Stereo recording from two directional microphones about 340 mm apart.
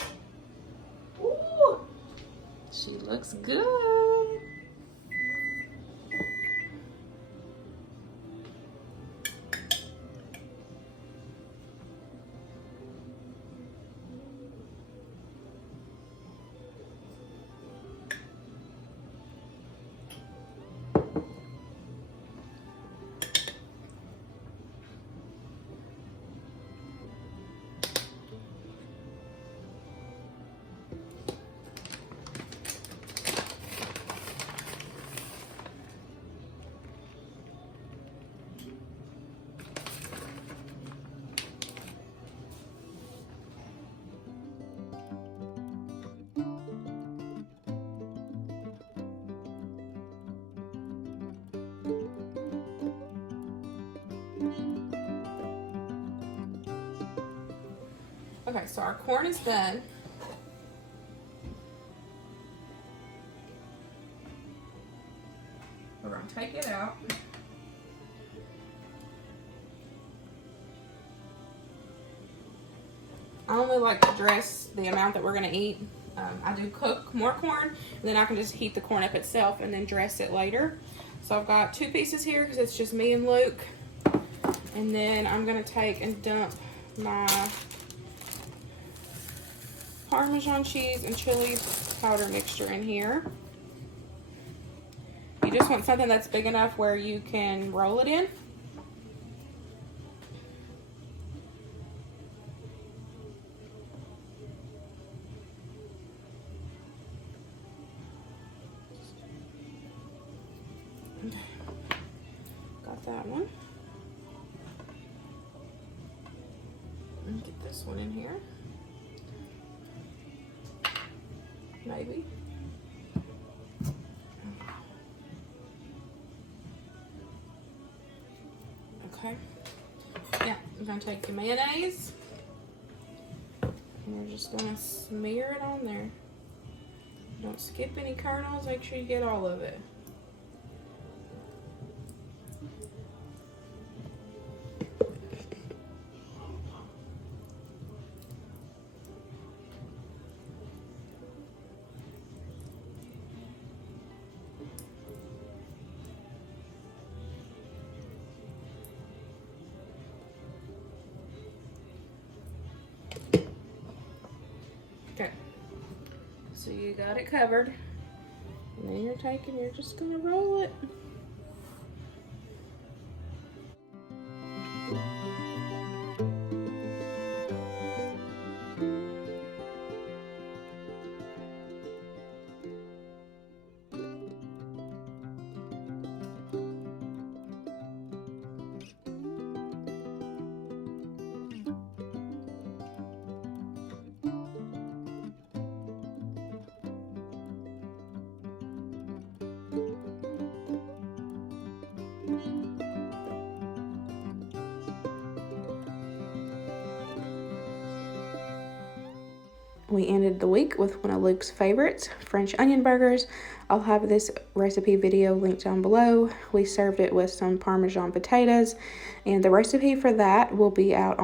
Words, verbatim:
Ooh, she looks good. Okay, so our corn is done. We're going to take it out. I only like to dress the amount that we're going to eat. Um, I do cook more corn, and then I can just heat the corn up itself and then dress it later. So I've got two pieces here because it's just me and Luke. And then I'm going to take and dump my Parmesan cheese and chili powder mixture in here. You just want something that's big enough where you can roll it in. Got that one. And get this one in here. Maybe. Okay. Yeah, I'm going to take the mayonnaise. And we're just going to smear it on there. Don't skip any kernels. Make sure you get all of it. Okay, so you got it covered, and then you're taking, you're just gonna roll it. We ended the week with one of Luke's favorites, French onion burgers. I'll have this recipe video linked down below. We served it with some Parmesan potatoes, and the recipe for that will be out on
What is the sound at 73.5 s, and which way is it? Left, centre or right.
A woman's voice, centre.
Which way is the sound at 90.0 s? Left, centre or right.
Centre.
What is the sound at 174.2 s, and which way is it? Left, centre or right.
Music, centre.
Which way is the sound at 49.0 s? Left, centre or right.
Centre.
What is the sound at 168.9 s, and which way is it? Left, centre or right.
A woman's voice, centre.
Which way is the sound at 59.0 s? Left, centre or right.
Centre.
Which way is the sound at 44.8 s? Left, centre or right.
Centre.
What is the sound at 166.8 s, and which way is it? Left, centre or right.
A woman's voice, right.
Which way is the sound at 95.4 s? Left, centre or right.
Centre.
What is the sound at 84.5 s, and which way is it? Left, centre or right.
A woman's voice, centre.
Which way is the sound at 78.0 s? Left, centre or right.
Centre.